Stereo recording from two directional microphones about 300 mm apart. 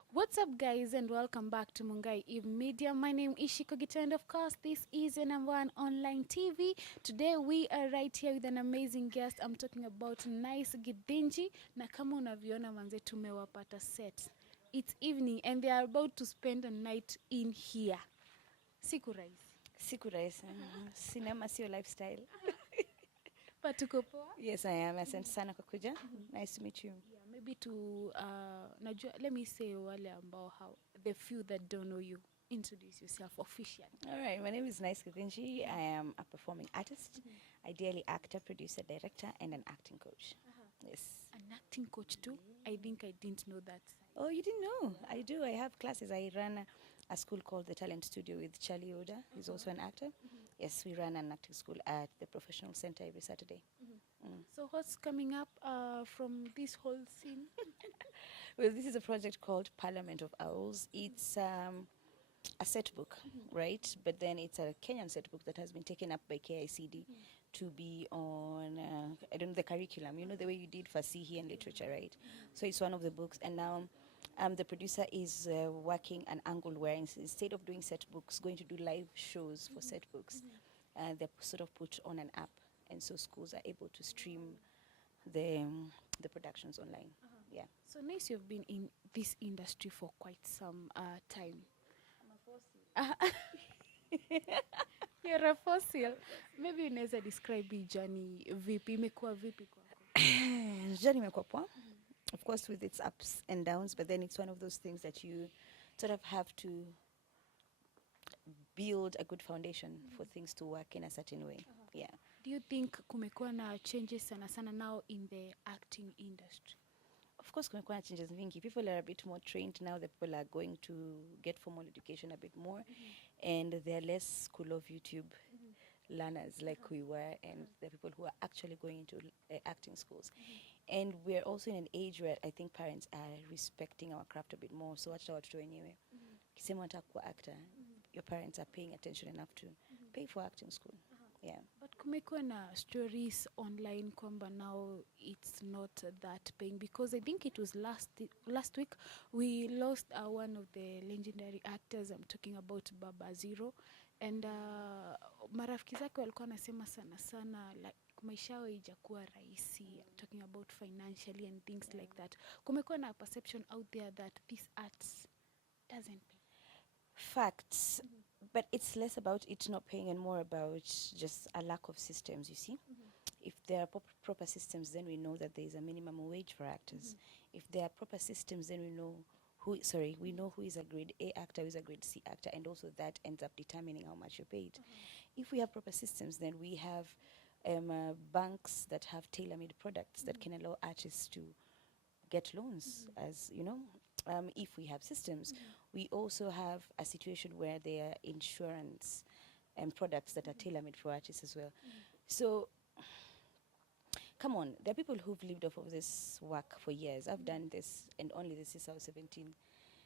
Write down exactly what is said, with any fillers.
What's up guys, and welcome back to Mungai Eve Media. My name is Shiko Gito, and of course this is your number one online T V. Today we are right here with an amazing guest. I'm talking about Nice Githinji. Na kama unavyoona manze tumewapata set. It's evening and they are about to spend a night in here. Siku rahisi. Siku rahisi. Uh-huh. Cinema sio lifestyle. But tuko poa? Yes, I am. Asante sana kwa kuja. Mm-hmm. Nice to meet you. Yeah, maybe to uh najua, let me say wale ambao how the few that don't know you, introduce yourself officially. All right, my name is Nice Githinji. I am a performing artist, mm-hmm. ideally actor, producer, director, and an acting coach. Uh-huh. Yes. An acting coach too? I think I didn't know that. Oh, you didn't know? Yeah. I do. I have classes. I run a, a school called the Talent Studio with Charlie Oda. Uh-huh. He's also an actor. Mm-hmm. Yes, we run an acting school at the Professional Center every Saturday. Mm-hmm. Mm. So what's coming up uh, from this whole scene? Well, this is a project called Parliament of Owls. It's um, a set book, mm-hmm. right? But then it's a Kenyan set book that has been taken up by K I C D mm-hmm. to be on, uh, I don't know, the curriculum. You know, the way you did Fasihi and literature, right? Mm-hmm. So it's one of the books. And now um, the producer is uh, working an angle where instead of doing set books, going to do live shows for mm-hmm. set books. Mm-hmm. uh, they're sort of put on an app. And so schools are able to stream the um, the productions online. Uh-huh. Yeah. So Nice, you've been in this industry for quite some uh, time. I'm a fossil. You're a fossil. Maybe unaweza describe hii journey vipi, imekuwa vipi kwako? Journey imekuwa poa. Of course with its ups and downs, but then it's one of those things that you sort of have to build a good foundation mm-hmm. for things to work in a certain way. Uh-huh. Yeah. Do you think kumekuwa na changes sana sana now in the acting industry? Of course kumekuwa na changes vingi. People are a bit more trained now. The people are going to get formal education a bit more, mm-hmm. and there are less school of YouTube mm-hmm. learners like uh-huh. we were, and uh-huh. the people who are actually going into uh, acting schools. Mm-hmm. And we're also in an age where I think parents are respecting our craft a bit more. So what's watoto wenyewe? Kisema unataka kuwa actor, mm-hmm. your parents are paying attention enough to mm-hmm. pay for acting school. Uh-huh. Yeah. But kumekuwa na stories online kwamba now it's not that paying, because I think it was last last week we lost uh, one of the legendary actors. I'm talking about Baba Zero, and uh, marafiki zake walikuwa nasema sana sana like maisha yao haijakuwa rahisi. I'm talking about financially and things yeah. like that. Kumekuwa na perception out there that this art doesn't pay. Facts, mm-hmm. but it's less about it not paying and more about just a lack of systems, you see. Mm-hmm. If there are pop- proper systems, then we know that there is a minimum wage for actors. Mm-hmm. If there are proper systems, then we know who, sorry, we know who is a grade A actor, who is a grade C actor, and also that ends up determining how much you're paid. Mm-hmm. If we have proper systems, then we have um, uh, banks that have tailor-made products mm-hmm. that can allow artists to get loans, mm-hmm. as, you know, Um, if we have systems. Mm-hmm. We also have a situation where there are insurance and products that are mm-hmm. tailor-made for artists as well. Mm-hmm. So, come on, there are people who've lived off of this work for years. I've mm-hmm. done this, and only this is our seventeen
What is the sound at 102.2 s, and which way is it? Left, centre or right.
Speech, centre.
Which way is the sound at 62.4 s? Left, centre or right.
Centre.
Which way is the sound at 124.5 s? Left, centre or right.
Centre.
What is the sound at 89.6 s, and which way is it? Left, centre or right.
A woman's voice, centre.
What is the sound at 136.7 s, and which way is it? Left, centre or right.
Speech, centre.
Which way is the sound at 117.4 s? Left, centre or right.
Centre.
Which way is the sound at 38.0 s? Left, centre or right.
Centre.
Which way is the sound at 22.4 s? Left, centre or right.
Centre.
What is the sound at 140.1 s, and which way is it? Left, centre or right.
Speech, centre.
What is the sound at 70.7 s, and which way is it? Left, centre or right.
A woman's voice, centre.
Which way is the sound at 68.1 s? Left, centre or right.
Right.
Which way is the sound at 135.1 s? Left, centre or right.
Centre.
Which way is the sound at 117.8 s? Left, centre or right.
Centre.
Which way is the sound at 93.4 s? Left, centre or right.
Centre.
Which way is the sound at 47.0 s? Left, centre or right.
Centre.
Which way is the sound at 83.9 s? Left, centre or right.
Centre.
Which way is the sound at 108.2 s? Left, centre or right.
Centre.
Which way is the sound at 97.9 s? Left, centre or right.
Centre.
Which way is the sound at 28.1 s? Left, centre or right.
Centre.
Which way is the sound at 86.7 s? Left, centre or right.
Centre.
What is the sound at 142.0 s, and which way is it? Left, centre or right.
Speech, centre.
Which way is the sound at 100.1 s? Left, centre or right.
Centre.